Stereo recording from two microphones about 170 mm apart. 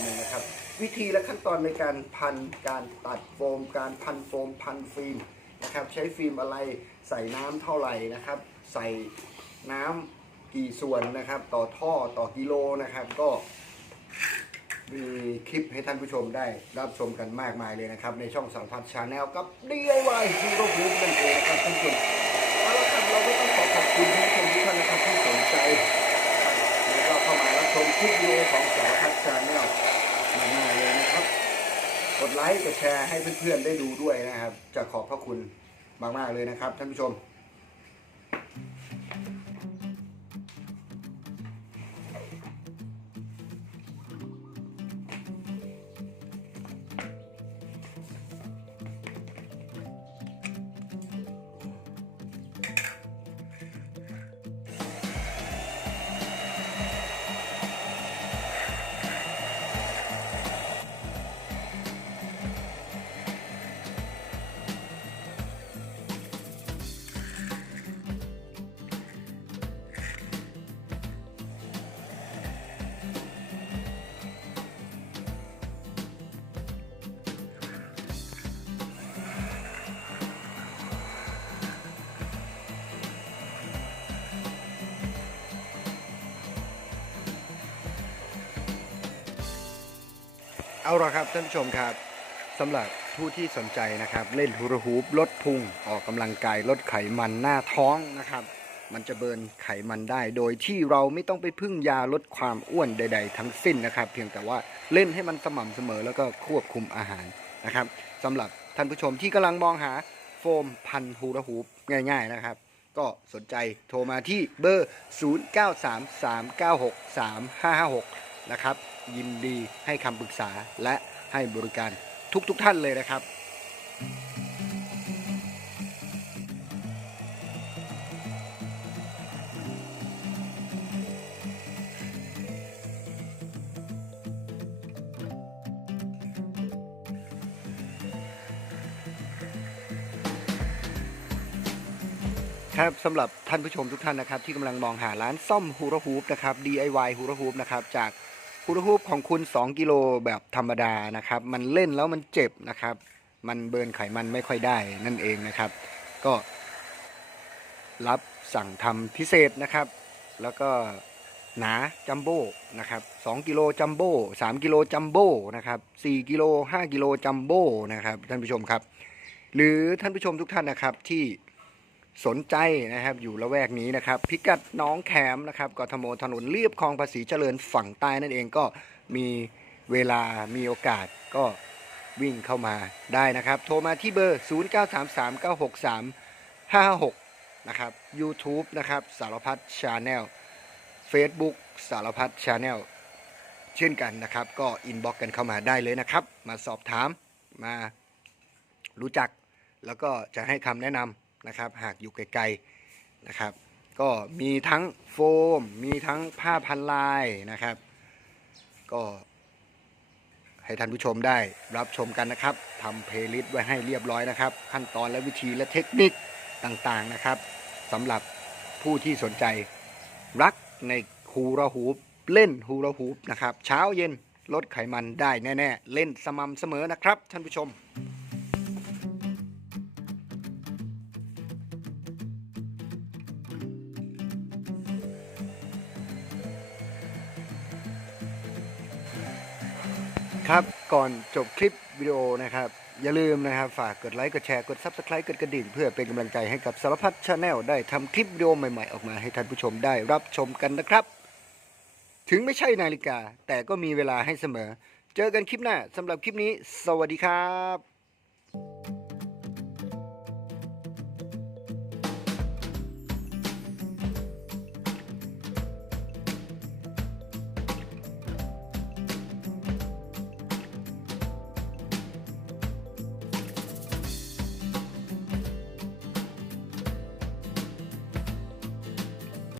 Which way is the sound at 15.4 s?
10° left (ahead or behind).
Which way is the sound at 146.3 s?
5° right (ahead or behind).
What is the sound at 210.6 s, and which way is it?
Speech, 5° left (ahead or behind).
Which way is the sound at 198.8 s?
5° left (ahead or behind).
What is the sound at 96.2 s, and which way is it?
Speech, centre (ahead or behind).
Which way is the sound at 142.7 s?
Centre (ahead or behind).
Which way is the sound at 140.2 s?
Centre (ahead or behind).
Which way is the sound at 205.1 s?
20° left (ahead or behind).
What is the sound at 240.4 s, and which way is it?
Speech, centre (ahead or behind).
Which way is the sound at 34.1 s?
5° left (ahead or behind).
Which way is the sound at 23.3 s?
Centre (ahead or behind).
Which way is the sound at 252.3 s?
10° right (ahead or behind).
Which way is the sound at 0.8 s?
10° left (ahead or behind).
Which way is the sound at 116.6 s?
Centre (ahead or behind).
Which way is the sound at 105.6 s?
20° right (ahead or behind).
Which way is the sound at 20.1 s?
10° right (ahead or behind).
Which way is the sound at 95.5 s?
15° right (ahead or behind).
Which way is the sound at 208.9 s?
Centre (ahead or behind).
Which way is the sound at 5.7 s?
10° left (ahead or behind).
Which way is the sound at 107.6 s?
10° right (ahead or behind).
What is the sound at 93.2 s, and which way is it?
Speech, 5° left (ahead or behind).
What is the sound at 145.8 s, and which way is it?
Speech, 15° right (ahead or behind).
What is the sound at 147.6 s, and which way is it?
Speech, 5° right (ahead or behind).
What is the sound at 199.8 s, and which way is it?
A man's voice, centre (ahead or behind).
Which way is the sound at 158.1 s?
5° right (ahead or behind).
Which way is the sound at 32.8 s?
10° left (ahead or behind).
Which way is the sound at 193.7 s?
5° left (ahead or behind).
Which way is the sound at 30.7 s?
50° left (ahead or behind).